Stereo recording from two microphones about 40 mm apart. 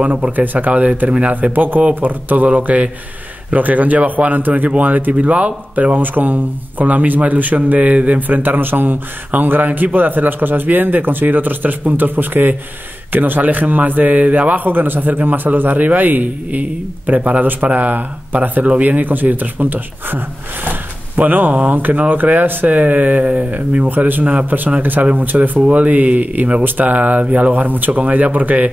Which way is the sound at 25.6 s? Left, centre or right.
Right.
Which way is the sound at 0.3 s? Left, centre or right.
Right.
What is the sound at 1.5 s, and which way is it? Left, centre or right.
Speech, right.